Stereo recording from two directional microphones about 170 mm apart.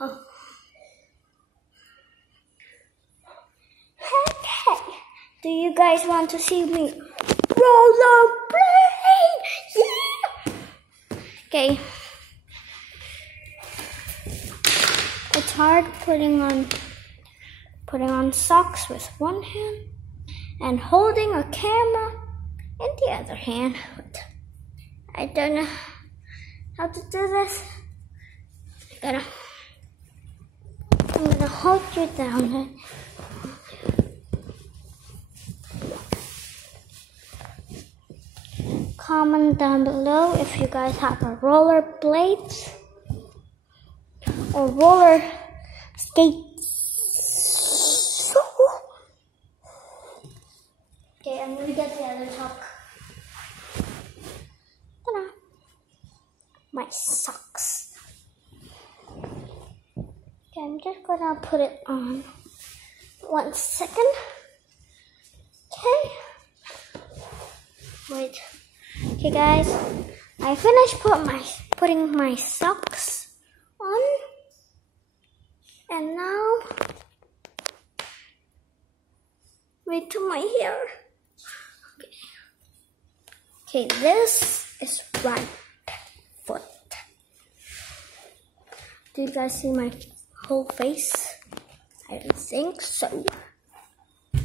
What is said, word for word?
Oh. Okay. Do you guys want to see me rollerblade? Yeah. Okay. It's hard putting on putting on socks with one hand and holding a camera in the other hand. I don't know how to do this. I'm gonna, I'm gonna hold you down. Comment down below if you guys have a roller blades or roller skates. Okay, I'm gonna get the other sock. Ta-da. My socks. Okay, I'm just gonna put it on. One second. Okay. Wait. Okay, guys. I finished put my putting my socks on, and now wait to my hair. Okay. Okay, this is right foot. Do you guys see my whole face? I don't think so.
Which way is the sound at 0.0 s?
15° left (ahead or behind).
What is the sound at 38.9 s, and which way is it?
A woman's voice, 15° right (ahead or behind).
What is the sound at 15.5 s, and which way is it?
Speech, 40° right (ahead or behind).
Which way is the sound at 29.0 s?
5° left (ahead or behind).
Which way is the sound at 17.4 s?
5° right (ahead or behind).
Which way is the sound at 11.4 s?
5° left (ahead or behind).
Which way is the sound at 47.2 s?
15° left (ahead or behind).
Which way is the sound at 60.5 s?
10° left (ahead or behind).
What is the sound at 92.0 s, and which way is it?
Speech, 15° left (ahead or behind).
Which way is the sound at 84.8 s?
20° left (ahead or behind).